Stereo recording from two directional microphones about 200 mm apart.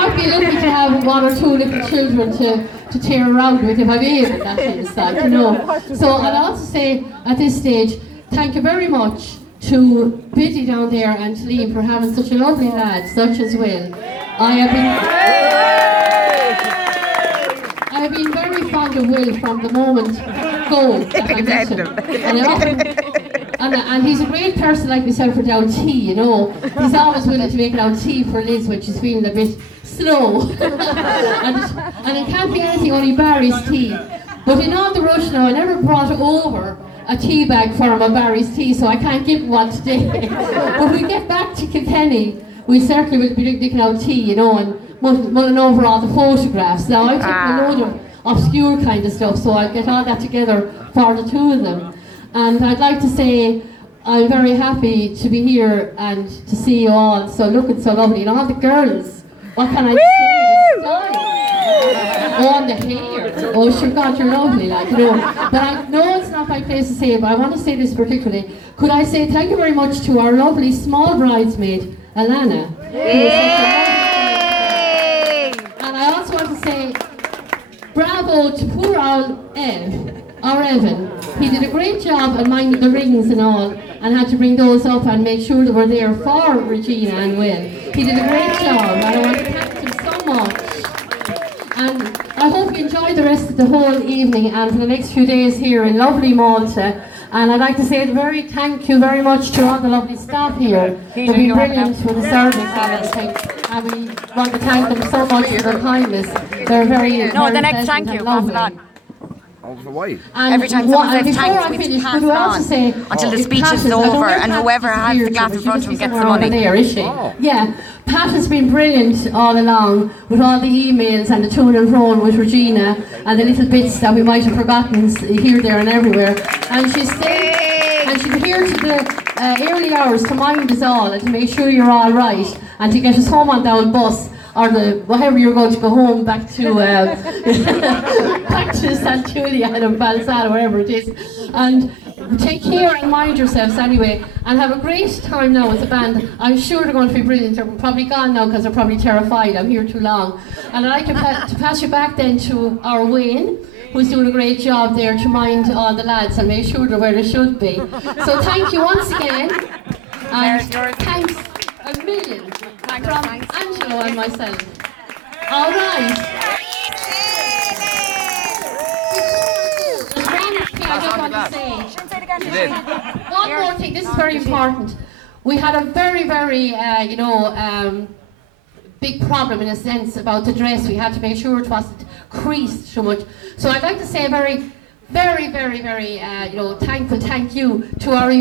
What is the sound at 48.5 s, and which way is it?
A woman's voice, 20° right (ahead or behind).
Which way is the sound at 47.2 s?
5° right (ahead or behind).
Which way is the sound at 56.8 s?
20° right (ahead or behind).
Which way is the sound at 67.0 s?
25° right (ahead or behind).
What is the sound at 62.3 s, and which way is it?
A woman's voice, 20° right (ahead or behind).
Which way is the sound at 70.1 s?
35° right (ahead or behind).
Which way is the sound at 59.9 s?
5° right (ahead or behind).